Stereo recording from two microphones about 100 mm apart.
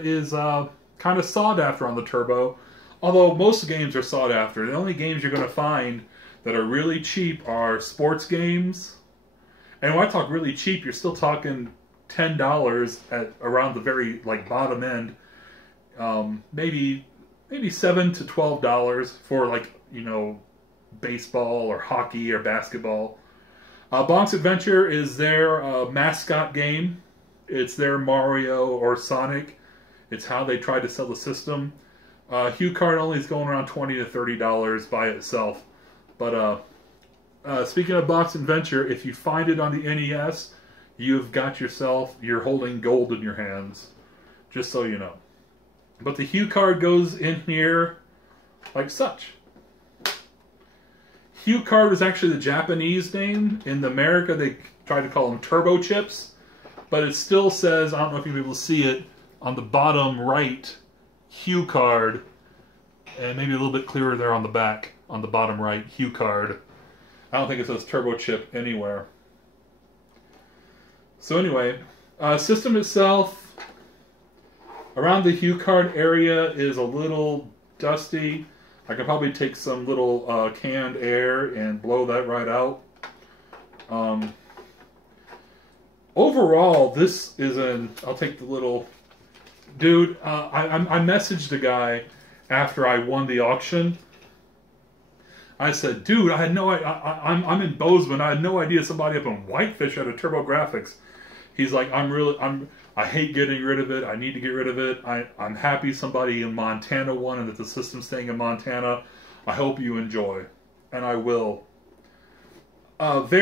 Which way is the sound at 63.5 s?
40° left (ahead or behind).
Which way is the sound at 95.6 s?
30° left (ahead or behind).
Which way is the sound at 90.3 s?
25° left (ahead or behind).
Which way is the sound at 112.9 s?
30° left (ahead or behind).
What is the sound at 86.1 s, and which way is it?
Speech, 35° left (ahead or behind).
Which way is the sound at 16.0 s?
30° left (ahead or behind).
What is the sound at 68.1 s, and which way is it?
Speech, 25° left (ahead or behind).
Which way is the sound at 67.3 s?
25° left (ahead or behind).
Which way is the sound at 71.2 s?
25° left (ahead or behind).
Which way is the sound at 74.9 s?
30° left (ahead or behind).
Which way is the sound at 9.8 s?
25° left (ahead or behind).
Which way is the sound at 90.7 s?
30° left (ahead or behind).